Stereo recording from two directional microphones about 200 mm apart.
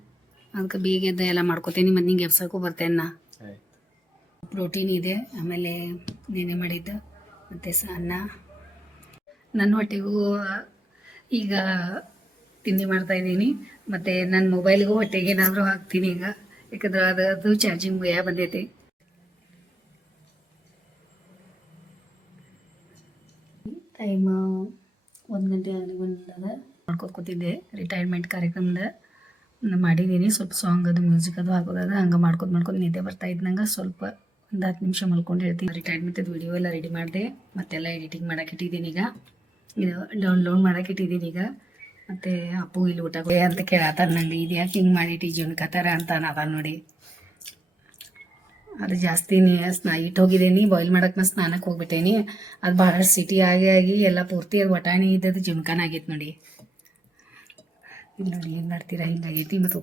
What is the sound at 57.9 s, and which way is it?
A woman's voice, 15° right (ahead or behind).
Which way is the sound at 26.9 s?
Centre (ahead or behind).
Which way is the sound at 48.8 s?
10° right (ahead or behind).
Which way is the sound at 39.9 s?
5° right (ahead or behind).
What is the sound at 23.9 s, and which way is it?
A woman's voice, 15° left (ahead or behind).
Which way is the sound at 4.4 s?
15° left (ahead or behind).